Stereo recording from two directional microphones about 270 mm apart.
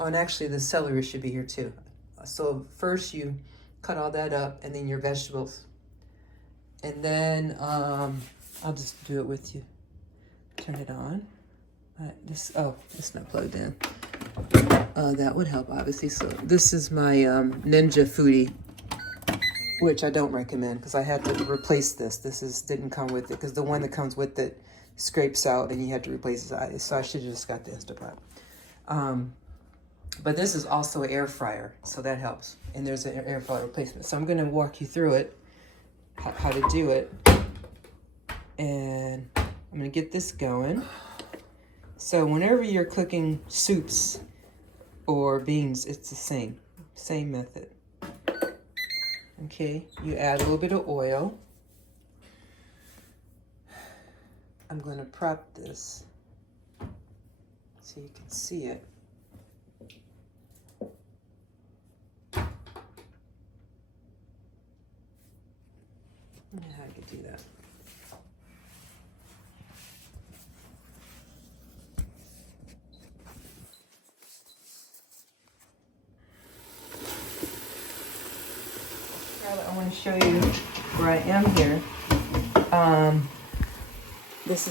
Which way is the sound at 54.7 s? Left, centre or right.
Centre.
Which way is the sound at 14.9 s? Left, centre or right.
Right.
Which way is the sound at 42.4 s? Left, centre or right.
Right.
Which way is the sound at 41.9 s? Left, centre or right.
Right.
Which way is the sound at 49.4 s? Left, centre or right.
Right.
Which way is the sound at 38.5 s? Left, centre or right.
Right.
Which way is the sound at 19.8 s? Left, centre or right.
Centre.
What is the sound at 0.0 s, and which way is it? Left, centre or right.
Speech, centre.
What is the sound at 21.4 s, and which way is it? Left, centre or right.
Speech, centre.